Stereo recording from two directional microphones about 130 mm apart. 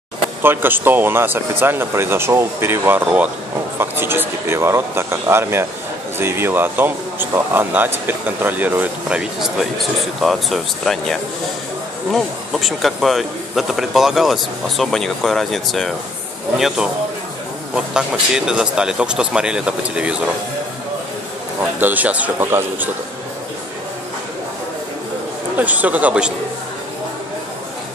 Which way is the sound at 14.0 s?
Centre (ahead or behind).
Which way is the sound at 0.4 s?
15° right (ahead or behind).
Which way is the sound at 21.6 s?
15° right (ahead or behind).